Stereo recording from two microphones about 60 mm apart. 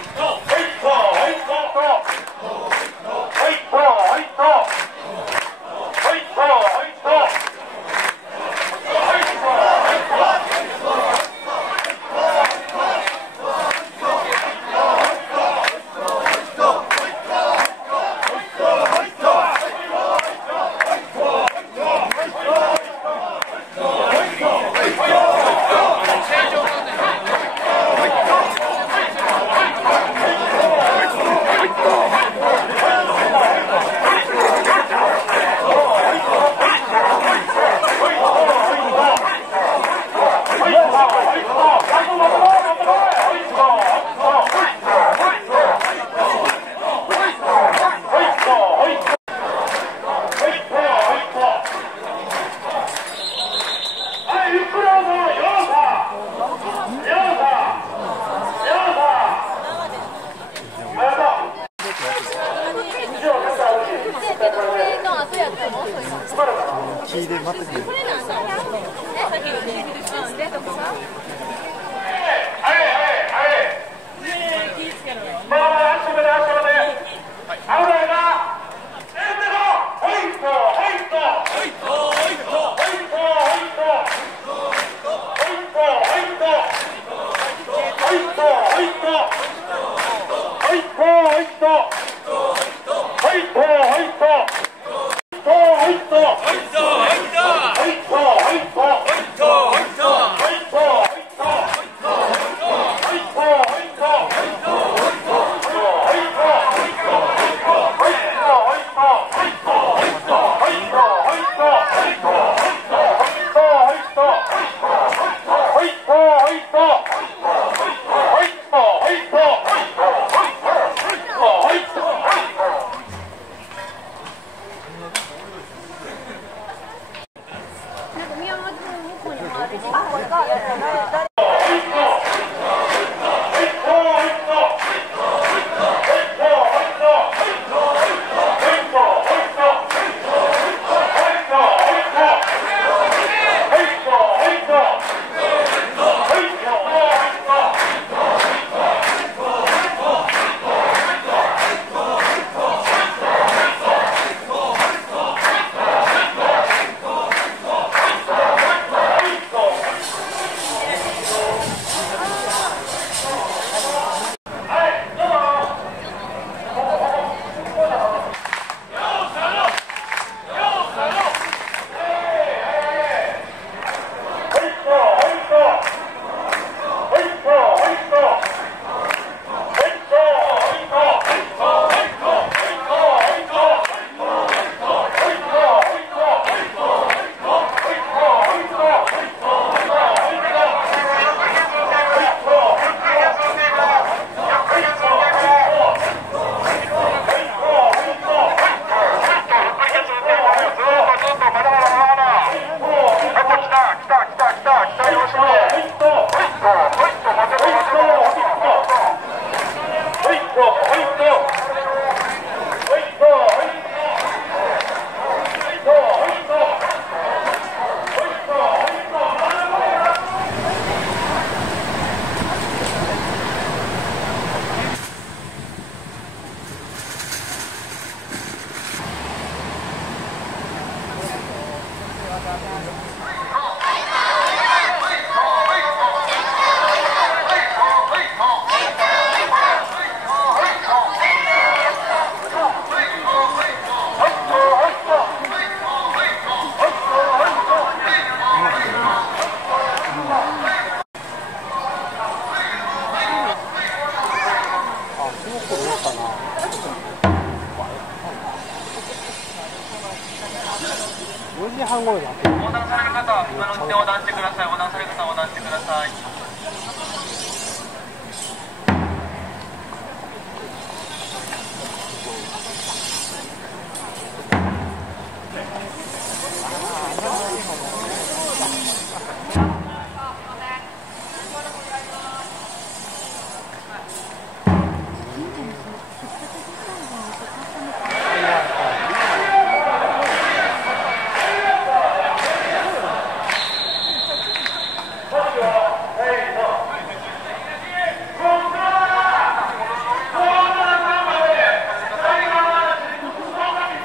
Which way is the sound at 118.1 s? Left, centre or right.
Left.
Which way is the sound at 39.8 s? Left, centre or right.
Left.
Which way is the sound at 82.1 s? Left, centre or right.
Centre.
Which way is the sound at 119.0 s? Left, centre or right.
Left.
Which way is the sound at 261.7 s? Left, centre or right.
Left.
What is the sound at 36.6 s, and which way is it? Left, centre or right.
Bow-wow, left.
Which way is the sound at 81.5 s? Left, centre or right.
Right.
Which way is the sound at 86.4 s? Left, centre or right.
Centre.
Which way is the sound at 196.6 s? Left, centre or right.
Right.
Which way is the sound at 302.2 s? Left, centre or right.
Centre.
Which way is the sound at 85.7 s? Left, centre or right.
Centre.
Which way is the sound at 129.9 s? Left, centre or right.
Left.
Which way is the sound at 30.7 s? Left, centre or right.
Left.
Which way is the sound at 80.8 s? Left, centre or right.
Centre.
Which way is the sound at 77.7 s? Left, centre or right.
Centre.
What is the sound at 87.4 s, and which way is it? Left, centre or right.
Crowd, right.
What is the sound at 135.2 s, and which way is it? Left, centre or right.
Crowd, centre.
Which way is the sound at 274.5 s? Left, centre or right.
Centre.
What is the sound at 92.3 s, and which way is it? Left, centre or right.
Crowd, centre.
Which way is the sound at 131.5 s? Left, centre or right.
Centre.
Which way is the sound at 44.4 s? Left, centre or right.
Left.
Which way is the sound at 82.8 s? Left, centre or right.
Centre.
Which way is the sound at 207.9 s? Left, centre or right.
Centre.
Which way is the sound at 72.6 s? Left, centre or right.
Centre.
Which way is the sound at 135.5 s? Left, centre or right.
Centre.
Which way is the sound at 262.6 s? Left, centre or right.
Centre.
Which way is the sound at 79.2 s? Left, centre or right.
Centre.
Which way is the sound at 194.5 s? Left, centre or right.
Right.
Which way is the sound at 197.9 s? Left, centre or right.
Right.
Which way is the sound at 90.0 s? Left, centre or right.
Centre.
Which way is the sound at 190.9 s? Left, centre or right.
Right.